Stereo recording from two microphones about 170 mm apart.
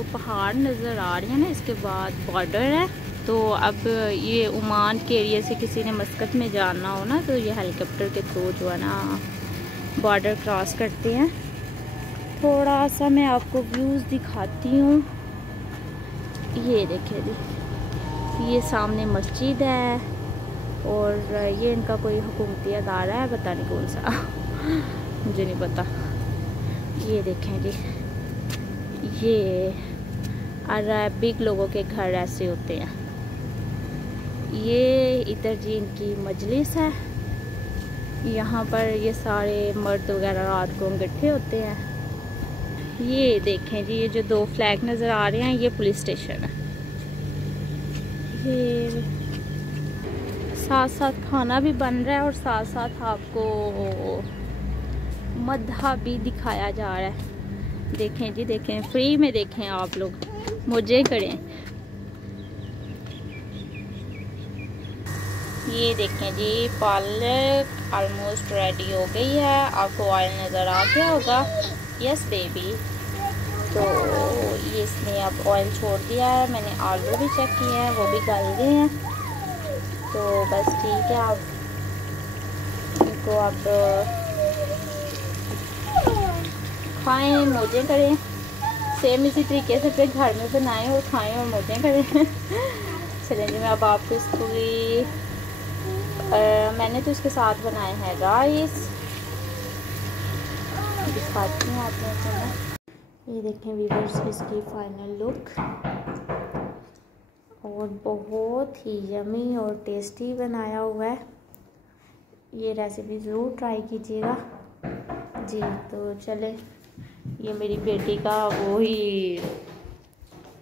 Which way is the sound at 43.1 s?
5° left (ahead or behind).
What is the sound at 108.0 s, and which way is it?
A woman's voice, 20° left (ahead or behind).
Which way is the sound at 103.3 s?
20° left (ahead or behind).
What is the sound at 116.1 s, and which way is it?
A woman's voice, 20° left (ahead or behind).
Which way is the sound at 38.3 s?
10° left (ahead or behind).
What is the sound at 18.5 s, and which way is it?
Speech, 5° right (ahead or behind).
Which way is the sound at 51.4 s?
10° right (ahead or behind).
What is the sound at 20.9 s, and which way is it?
A woman's voice, 15° right (ahead or behind).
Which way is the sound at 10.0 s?
5° left (ahead or behind).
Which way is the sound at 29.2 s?
5° right (ahead or behind).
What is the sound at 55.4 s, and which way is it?
Speech, 5° right (ahead or behind).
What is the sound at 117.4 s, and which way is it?
Speech, 5° left (ahead or behind).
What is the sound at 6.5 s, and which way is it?
Speech, 5° left (ahead or behind).